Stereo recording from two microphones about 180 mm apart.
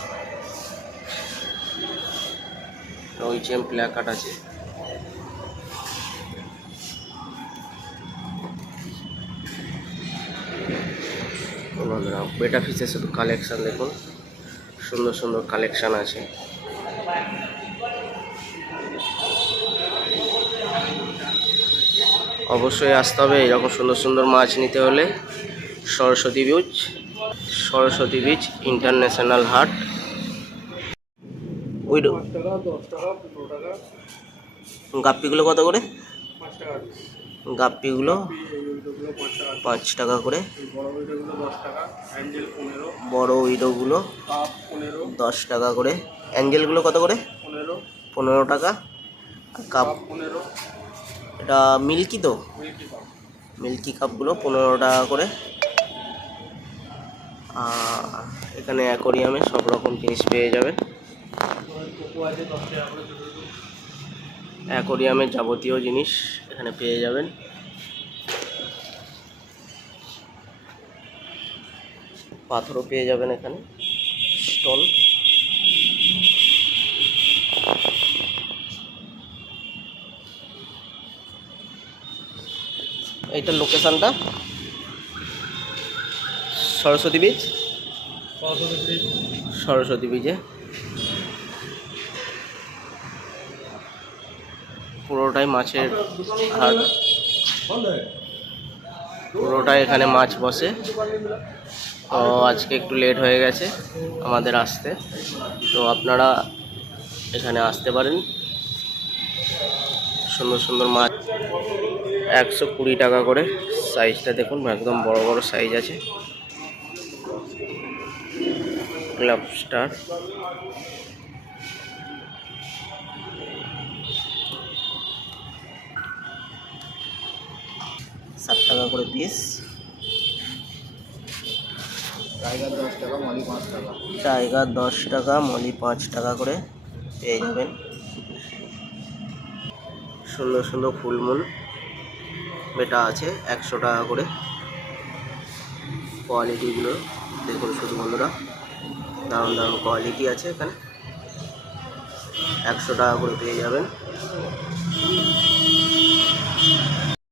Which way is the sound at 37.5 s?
5° left (ahead or behind).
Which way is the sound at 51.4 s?
25° left (ahead or behind).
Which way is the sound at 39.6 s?
5° left (ahead or behind).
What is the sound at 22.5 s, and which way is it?
Speech, centre (ahead or behind).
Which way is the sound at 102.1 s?
5° left (ahead or behind).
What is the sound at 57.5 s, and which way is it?
Speech, 15° left (ahead or behind).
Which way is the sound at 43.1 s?
10° left (ahead or behind).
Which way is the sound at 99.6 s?
Centre (ahead or behind).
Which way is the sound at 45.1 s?
15° left (ahead or behind).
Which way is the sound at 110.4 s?
Centre (ahead or behind).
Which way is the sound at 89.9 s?
5° right (ahead or behind).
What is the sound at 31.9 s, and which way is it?
Speech, 5° left (ahead or behind).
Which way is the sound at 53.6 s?
15° left (ahead or behind).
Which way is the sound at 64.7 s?
5° left (ahead or behind).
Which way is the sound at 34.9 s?
10° left (ahead or behind).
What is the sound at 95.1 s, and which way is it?
Speech, 5° right (ahead or behind).